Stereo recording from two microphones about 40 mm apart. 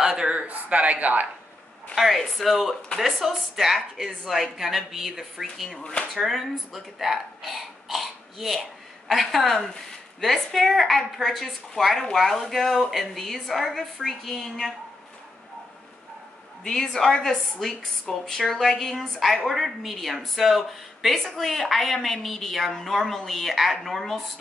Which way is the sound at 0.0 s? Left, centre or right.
Centre.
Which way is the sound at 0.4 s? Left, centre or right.
Right.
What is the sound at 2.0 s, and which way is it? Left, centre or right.
A woman's voice, centre.